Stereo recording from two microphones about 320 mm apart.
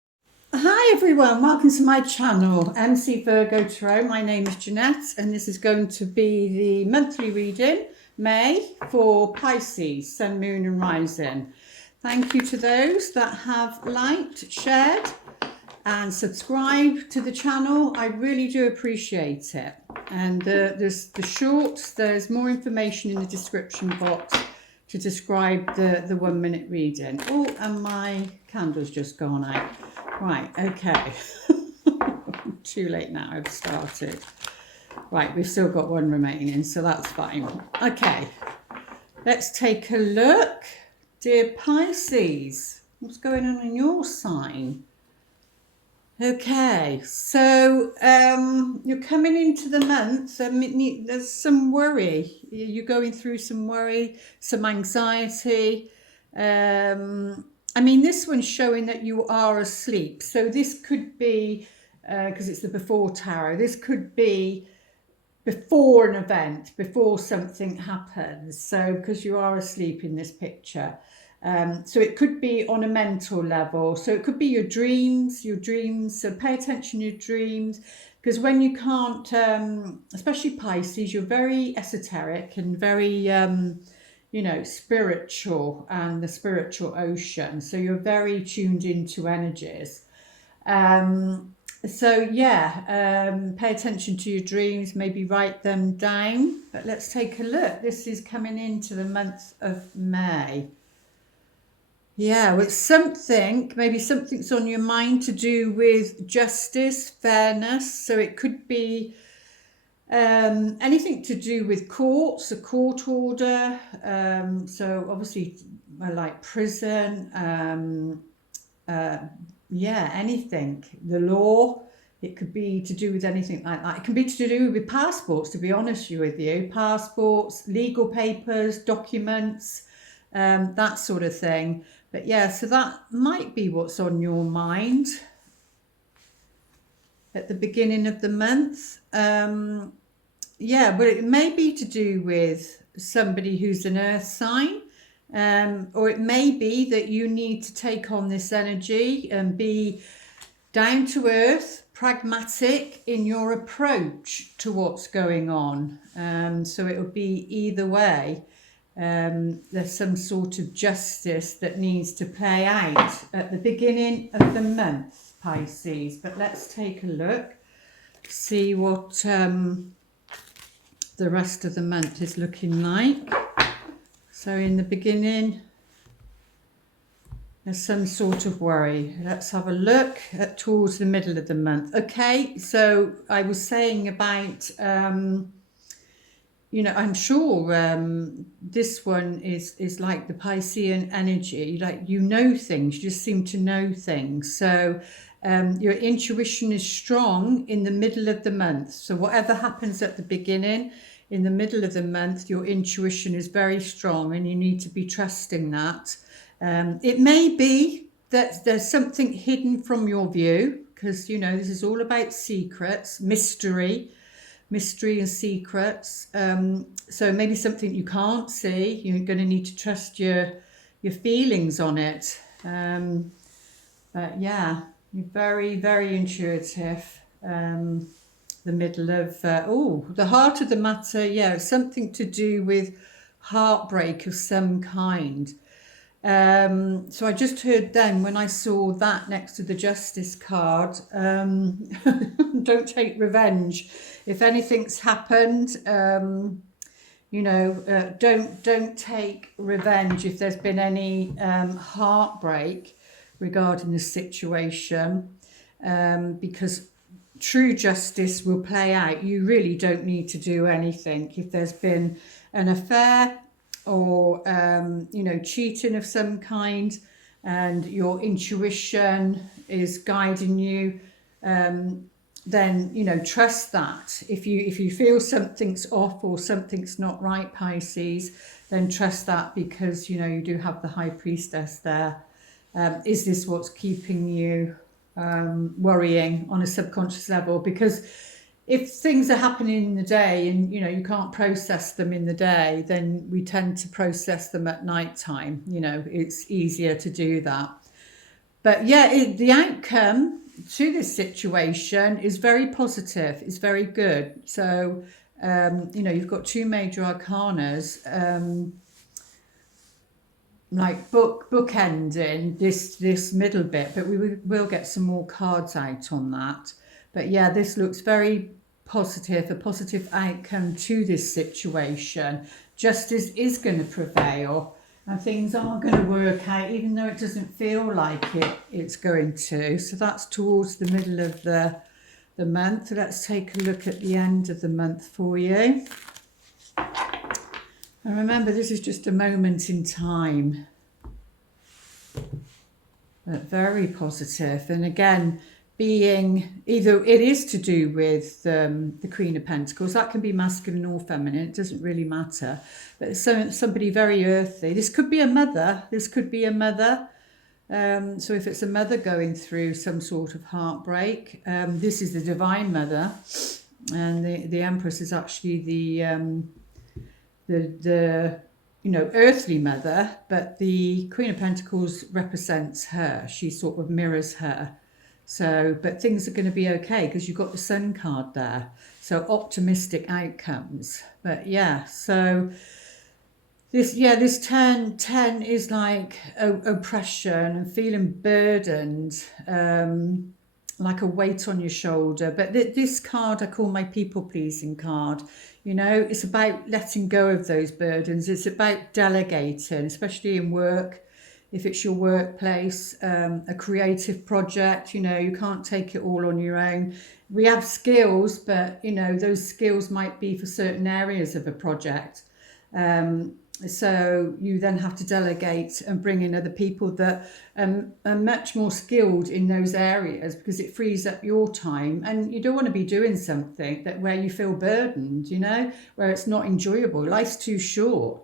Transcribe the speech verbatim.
Hi everyone, welcome to my channel, M C Virgo Tarot. My name is Jeanette and this is going to be the monthly reading, May, for Pisces, Sun, Moon and Rising. Thank you to those that have liked, shared and subscribed to the channel. I really do appreciate it. And uh, there's the shorts, there's more information in the description box to describe the, the one minute reading. Oh, and my candle's just gone out. Right, okay. Too late now, I've started. Right, we've still got one remaining, so that's fine. Okay, let's take a look. Dear Pisces, what's going on in your sign? Okay, so um, you're coming into the month. I mean, there's some worry. You're going through some worry, some anxiety. Um, I mean, this one's showing that you are asleep. So this could be, because uh, it's the before tarot, this could be before an event, before something happens. So because you are asleep in this picture. Um, so it could be on a mental level. So it could be your dreams, your dreams. So pay attention to your dreams. Because when you can't, um, especially Pisces, you're very esoteric and very... Um, you know, spiritual and the spiritual ocean. So you're very tuned into energies. Um, so yeah, um, pay attention to your dreams, maybe write them down. But let's take a look. This is coming into the month of May. Yeah, well, it's something, maybe something's on your mind to do with justice, fairness. So it could be Um, anything to do with courts, a court order, um, so obviously like prison, um, uh, yeah, anything, the law, it could be to do with anything like that. It can be to do with passports, to be honest with you, passports, legal papers, documents, um, that sort of thing. But yeah, so that might be what's on your mind at the beginning of the month. Um, yeah, but it may be to do with somebody who's an earth sign, um, or it may be that you need to take on this energy and be down to earth, pragmatic in your approach to what's going on. Um, so it will be either way. Um, there's some sort of justice that needs to play out at the beginning of the month, Pisces. But let's take a look, see what um, the rest of the month is looking like. So in the beginning, there's some sort of worry. Let's have a look at towards the middle of the month. Okay, so I was saying about, um, you know, I'm sure um, this one is, is like the Piscean energy, like you know things, you just seem to know things. So um, your intuition is strong in the middle of the month. So whatever happens at the beginning, in the middle of the month, your intuition is very strong and you need to be trusting that. Um, it may be that there's something hidden from your view, because, you know, this is all about secrets, mystery, mystery and secrets. Um, so maybe something you can't see, you're going to need to trust your, your feelings on it. Um, But yeah, you're very, very intuitive. Um, the middle of, uh, oh, the heart of the matter, yeah, something to do with heartbreak of some kind. Um, so I just heard then when I saw that next to the Justice card, um, don't take revenge. If anything's happened, um, you know, uh, don't don't take revenge if there's been any um, heartbreak regarding the situation, um, because true justice will play out. You really don't need to do anything. If there's been an affair or, um, you know, cheating of some kind and your intuition is guiding you, um, then, you know, trust that. If you, if you feel something's off or something's not right, Pisces, then trust that, because, you know, you do have the High Priestess there. Um, is this what's keeping you um, worrying on a subconscious level? Because if things are happening in the day and, you know, you can't process them in the day, then we tend to process them at night time. You know, it's easier to do that. But yeah, it, the outcome to this situation is very positive. It's very good. So, um, you know, you've got two major arcanas, um, like book bookending this this middle bit, but we will get some more cards out on that. But yeah, this looks very positive, a positive outcome to this situation. Justice is going to prevail and things are going to work out, even though it doesn't feel like it it's going to. So that's towards the middle of the the month. Let's take a look at the end of the month for you. And remember, this is just a moment in time, but very positive. And again, being either it is to do with um, the Queen of Pentacles, that can be masculine or feminine, it doesn't really matter. But so, somebody very earthy. This could be a mother. This could be a mother. Um, so if it's a mother going through some sort of heartbreak, um, this is the Divine Mother, and the the Empress is actually the um, the the you know earthly mother, but the Queen of Pentacles represents her. She sort of mirrors her. So, but things are going to be okay because you've got the Sun card there. So optimistic outcomes. But yeah, so this, yeah, this ten, ten is like oppression and feeling burdened, um, like a weight on your shoulder. But th this card I call my people-pleasing card. You know, it's about letting go of those burdens. It's about delegating, especially in work. If it's your workplace, um, a creative project, you know, you can't take it all on your own. We have skills, but, you know, those skills might be for certain areas of a project. Um, so you then have to delegate and bring in other people that um, are much more skilled in those areas, because it frees up your time. And you don't want to be doing something that where you feel burdened, you know, where it's not enjoyable. Life's too short.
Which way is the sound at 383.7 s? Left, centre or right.
Right.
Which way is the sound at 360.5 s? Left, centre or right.
Right.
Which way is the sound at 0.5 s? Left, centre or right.
Right.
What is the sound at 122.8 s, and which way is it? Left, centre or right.
Speech, right.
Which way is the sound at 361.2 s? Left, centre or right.
Right.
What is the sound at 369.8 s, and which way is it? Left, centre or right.
Speech, right.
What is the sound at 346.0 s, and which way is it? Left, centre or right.
Speech, right.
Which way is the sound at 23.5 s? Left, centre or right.
Right.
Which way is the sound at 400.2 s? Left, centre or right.
Right.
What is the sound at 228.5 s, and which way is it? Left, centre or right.
Speech, right.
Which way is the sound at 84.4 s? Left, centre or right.
Right.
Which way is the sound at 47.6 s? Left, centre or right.
Right.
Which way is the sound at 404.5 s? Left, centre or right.
Right.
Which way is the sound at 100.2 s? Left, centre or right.
Right.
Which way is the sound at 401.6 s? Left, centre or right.
Right.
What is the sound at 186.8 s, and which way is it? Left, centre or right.
Speech, right.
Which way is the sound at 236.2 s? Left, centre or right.
Right.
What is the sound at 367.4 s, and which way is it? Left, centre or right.
Speech, right.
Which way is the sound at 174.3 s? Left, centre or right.
Right.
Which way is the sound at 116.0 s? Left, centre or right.
Right.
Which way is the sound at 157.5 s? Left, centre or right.
Right.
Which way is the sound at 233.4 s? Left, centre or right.
Right.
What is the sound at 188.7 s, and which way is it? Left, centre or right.
Speech, right.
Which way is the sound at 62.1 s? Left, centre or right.
Right.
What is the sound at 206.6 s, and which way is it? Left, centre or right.
Speech, right.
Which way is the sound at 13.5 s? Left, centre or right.
Right.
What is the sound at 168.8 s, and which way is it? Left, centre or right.
Speech, right.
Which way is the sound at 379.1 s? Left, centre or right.
Right.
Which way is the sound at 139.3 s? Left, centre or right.
Right.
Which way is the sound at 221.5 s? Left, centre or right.
Right.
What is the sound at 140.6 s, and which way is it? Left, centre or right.
Speech, right.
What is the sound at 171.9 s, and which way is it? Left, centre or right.
Speech, right.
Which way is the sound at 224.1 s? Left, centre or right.
Right.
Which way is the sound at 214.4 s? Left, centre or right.
Right.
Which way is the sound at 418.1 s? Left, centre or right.
Right.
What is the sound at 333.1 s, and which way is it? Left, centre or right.
Speech, right.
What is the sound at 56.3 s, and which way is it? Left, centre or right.
Speech, right.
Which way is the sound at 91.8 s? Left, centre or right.
Right.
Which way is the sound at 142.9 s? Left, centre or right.
Right.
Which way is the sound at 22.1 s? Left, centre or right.
Right.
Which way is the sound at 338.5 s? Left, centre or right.
Right.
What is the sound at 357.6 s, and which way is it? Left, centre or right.
Speech, right.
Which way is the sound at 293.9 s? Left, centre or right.
Right.